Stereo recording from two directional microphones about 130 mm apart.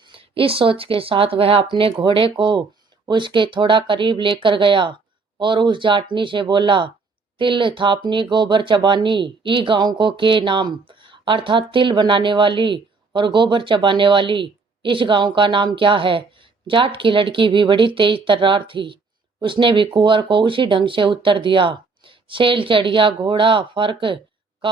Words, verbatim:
इस सोच के साथ वह अपने घोड़े को उसके थोड़ा करीब लेकर गया और उस जाटनी से बोला, तिल थापनी गोबर चबानी ई गांव को के नाम, अर्थात तिल बनाने वाली और गोबर चबाने वाली इस गांव का नाम क्या है। जाट की लड़की भी बड़ी तेज तर्रार थी। उसने भी कुंवर को उसी ढंग से उत्तर दिया, सेल चढ़िया घोड़ा फर्क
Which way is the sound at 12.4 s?
40° right (ahead or behind).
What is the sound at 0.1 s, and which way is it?
Speech, 45° right (ahead or behind).